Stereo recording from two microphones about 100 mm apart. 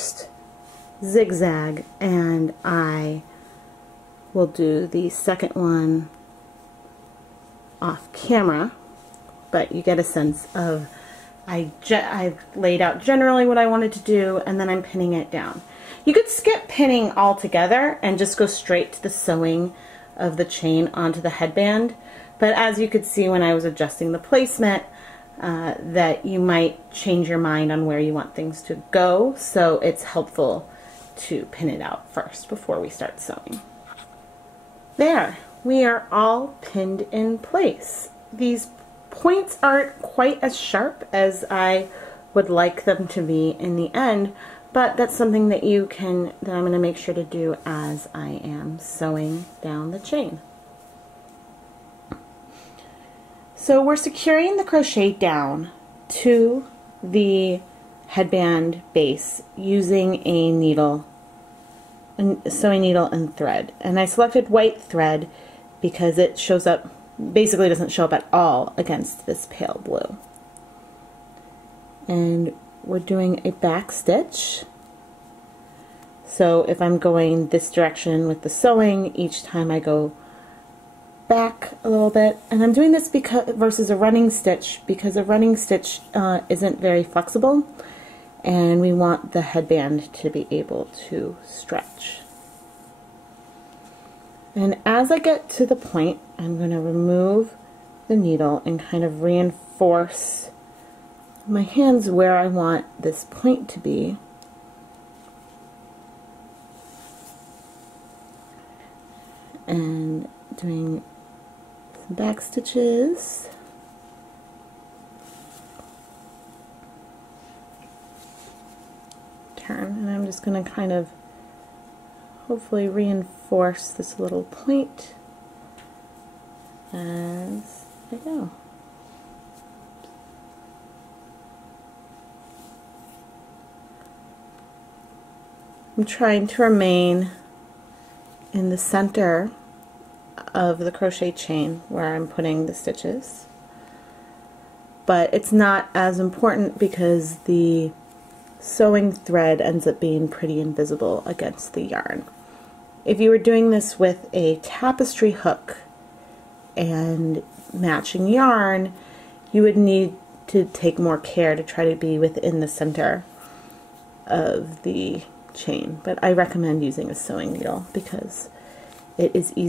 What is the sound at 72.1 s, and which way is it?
Speech, 20° right (ahead or behind).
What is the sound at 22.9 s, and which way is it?
A woman's voice, 20° left (ahead or behind).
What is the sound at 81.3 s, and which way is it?
Speech, 15° right (ahead or behind).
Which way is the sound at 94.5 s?
15° right (ahead or behind).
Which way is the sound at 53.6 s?
5° right (ahead or behind).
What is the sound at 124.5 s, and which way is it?
Speech, 5° right (ahead or behind).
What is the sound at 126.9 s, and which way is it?
Speech, centre (ahead or behind).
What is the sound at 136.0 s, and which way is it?
Speech, 5° right (ahead or behind).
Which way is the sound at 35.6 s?
15° left (ahead or behind).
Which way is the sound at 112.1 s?
15° right (ahead or behind).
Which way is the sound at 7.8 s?
40° left (ahead or behind).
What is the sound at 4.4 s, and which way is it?
A woman's voice, 45° left (ahead or behind).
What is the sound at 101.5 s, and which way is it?
A woman's voice, 15° right (ahead or behind).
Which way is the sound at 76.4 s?
10° right (ahead or behind).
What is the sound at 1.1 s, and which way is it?
A woman's voice, 35° left (ahead or behind).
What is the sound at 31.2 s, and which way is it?
Speech, 5° left (ahead or behind).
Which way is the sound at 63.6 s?
10° right (ahead or behind).